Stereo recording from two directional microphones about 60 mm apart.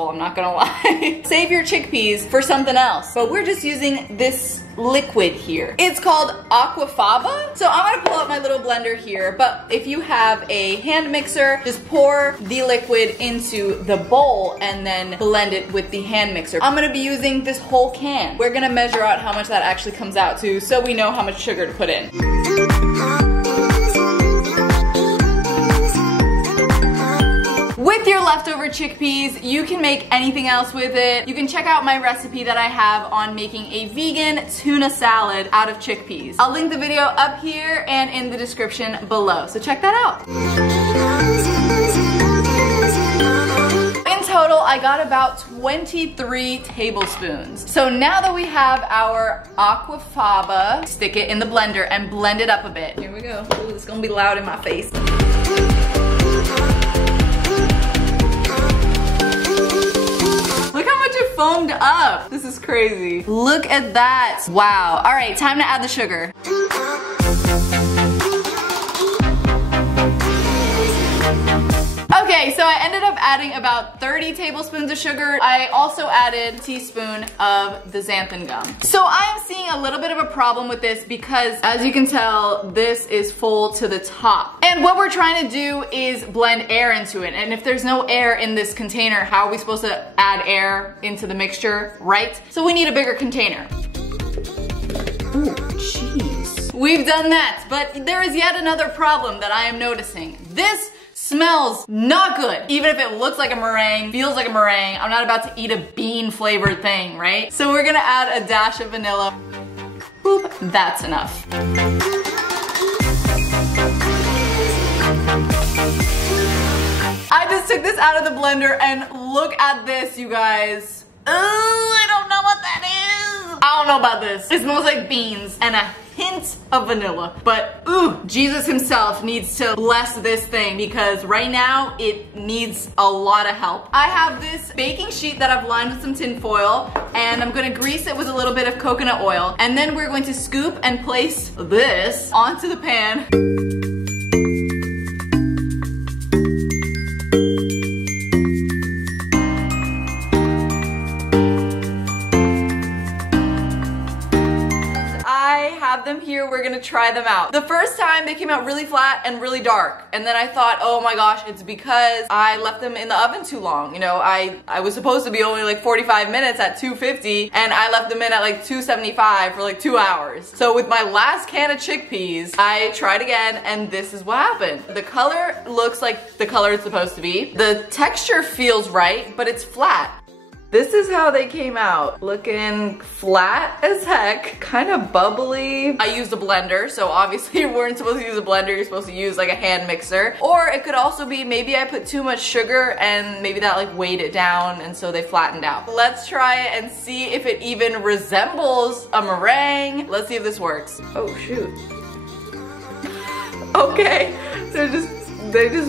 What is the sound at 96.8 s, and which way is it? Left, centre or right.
A woman's voice, centre.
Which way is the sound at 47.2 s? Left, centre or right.
Centre.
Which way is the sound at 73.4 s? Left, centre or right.
Centre.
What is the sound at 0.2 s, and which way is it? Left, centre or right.
A woman's voice, centre.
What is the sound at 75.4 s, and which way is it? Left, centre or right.
A woman's voice, right.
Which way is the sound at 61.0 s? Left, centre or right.
Centre.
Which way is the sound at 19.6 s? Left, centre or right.
Centre.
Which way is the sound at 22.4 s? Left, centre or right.
Centre.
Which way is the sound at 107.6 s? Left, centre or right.
Left.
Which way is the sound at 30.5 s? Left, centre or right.
Centre.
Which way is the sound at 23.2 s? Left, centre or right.
Centre.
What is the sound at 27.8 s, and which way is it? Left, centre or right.
A woman's voice, centre.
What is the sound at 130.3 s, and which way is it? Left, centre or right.
A woman's voice, left.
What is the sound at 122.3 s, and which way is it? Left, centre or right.
Female singing, centre.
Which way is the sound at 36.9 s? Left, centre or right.
Centre.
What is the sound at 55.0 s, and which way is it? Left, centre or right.
Music, centre.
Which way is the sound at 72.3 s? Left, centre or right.
Centre.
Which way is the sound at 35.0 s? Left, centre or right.
Right.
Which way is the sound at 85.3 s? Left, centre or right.
Centre.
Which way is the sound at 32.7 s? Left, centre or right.
Centre.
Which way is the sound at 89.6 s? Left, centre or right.
Centre.